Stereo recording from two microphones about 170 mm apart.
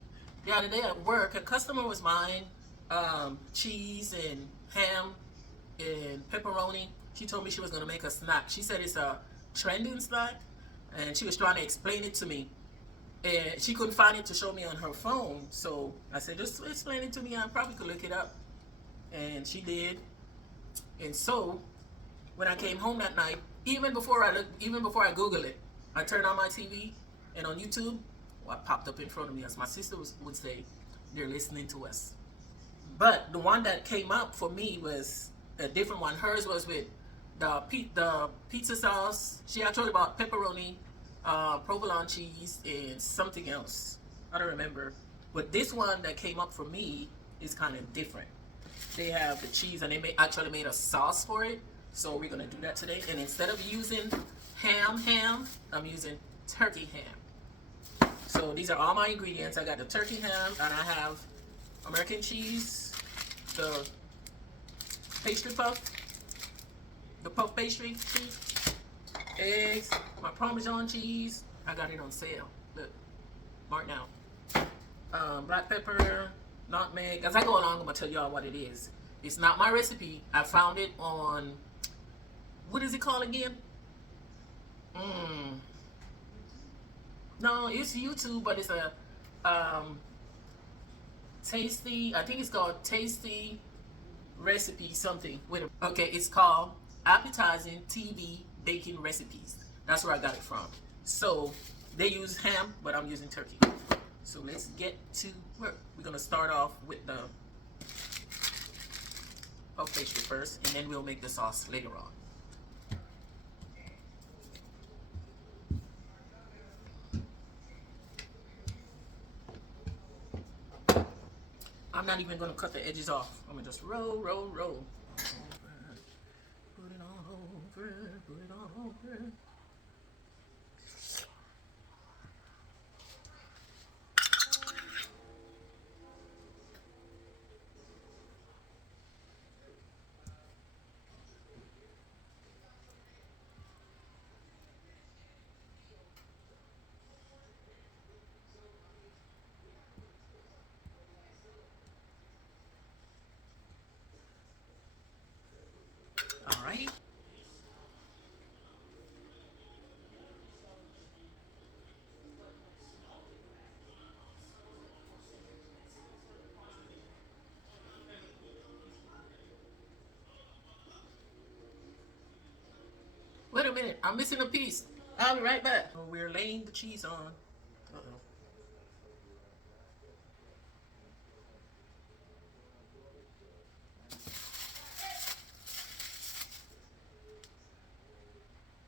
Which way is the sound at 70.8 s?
20° right (ahead or behind).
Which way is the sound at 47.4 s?
20° right (ahead or behind).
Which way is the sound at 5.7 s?
20° right (ahead or behind).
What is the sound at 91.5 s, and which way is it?
A woman's voice, 20° right (ahead or behind).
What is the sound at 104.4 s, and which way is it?
A woman's voice, 20° right (ahead or behind).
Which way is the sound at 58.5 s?
20° right (ahead or behind).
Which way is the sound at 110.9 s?
20° right (ahead or behind).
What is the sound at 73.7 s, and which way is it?
A woman's voice, 20° right (ahead or behind).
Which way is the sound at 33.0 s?
20° right (ahead or behind).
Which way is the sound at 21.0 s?
20° right (ahead or behind).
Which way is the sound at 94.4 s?
20° right (ahead or behind).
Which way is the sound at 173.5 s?
20° right (ahead or behind).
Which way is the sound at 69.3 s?
15° right (ahead or behind).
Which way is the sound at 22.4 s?
20° right (ahead or behind).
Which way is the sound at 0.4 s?
20° right (ahead or behind).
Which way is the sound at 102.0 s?
20° right (ahead or behind).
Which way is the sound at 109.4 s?
15° right (ahead or behind).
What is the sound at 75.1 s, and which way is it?
A woman's voice, 15° right (ahead or behind).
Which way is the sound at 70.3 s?
20° right (ahead or behind).